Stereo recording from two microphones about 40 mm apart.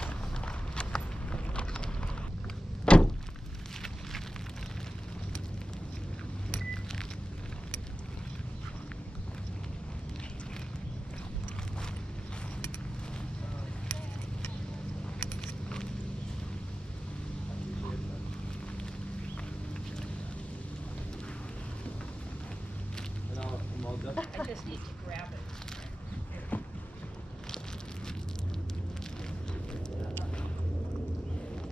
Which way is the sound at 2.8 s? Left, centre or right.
Left.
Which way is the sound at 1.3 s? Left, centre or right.
Left.